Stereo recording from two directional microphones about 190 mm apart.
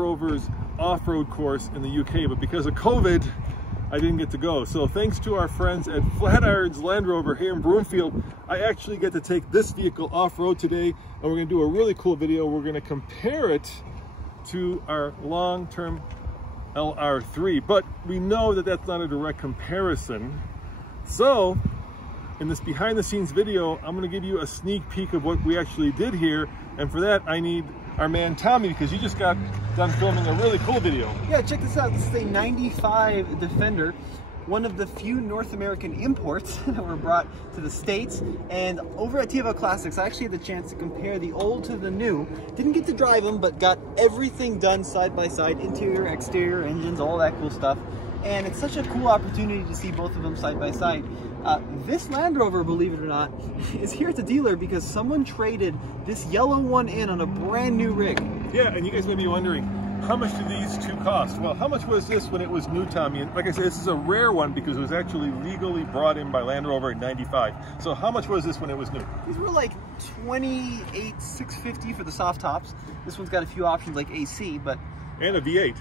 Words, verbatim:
Rovers off-road course in the U K, but because of COVID I didn't get to go. So thanks to our friends at Flatirons Land Rover here in Broomfield, I actually get to take this vehicle off-road today, and we're going to do a really cool video. We're going to compare it to our long-term L R three, but we know that that's not a direct comparison. So in this behind the scenes video, I'm going to give you a sneak peek of what we actually did here, and for that I need our man Tommy, because you just got done filming a really cool video. Yeah, check this out. This is a ninety-five Defender, one of the few North American imports that were brought to the States. And over at T-Evo Classics, I actually had the chance to compare the old to the new. Didn't get to drive them, but got everything done side by side, interior, exterior, engines, all that cool stuff. And it's such a cool opportunity to see both of them side by side. Uh, this Land Rover, believe it or not, is here at the dealer because someone traded this yellow one in on a brand new rig. Yeah, and you guys may be wondering, how much do these two cost? Well, how much was this when it was new, Tommy? And like I said, this is a rare one because it was actually legally brought in by Land Rover in ninety-five. So how much was this when it was new? These were like twenty-eight thousand six hundred fifty dollars for the soft tops. This one's got a few options like A C, but... and a V eight.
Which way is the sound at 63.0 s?
10° left (ahead or behind).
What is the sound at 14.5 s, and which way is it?
Speech, 10° left (ahead or behind).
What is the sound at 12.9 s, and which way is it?
Speech, 20° left (ahead or behind).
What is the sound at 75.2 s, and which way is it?
Speech, 50° left (ahead or behind).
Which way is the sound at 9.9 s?
30° left (ahead or behind).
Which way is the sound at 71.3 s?
55° right (ahead or behind).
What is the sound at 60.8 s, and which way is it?
Speech, 5° right (ahead or behind).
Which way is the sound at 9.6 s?
Centre (ahead or behind).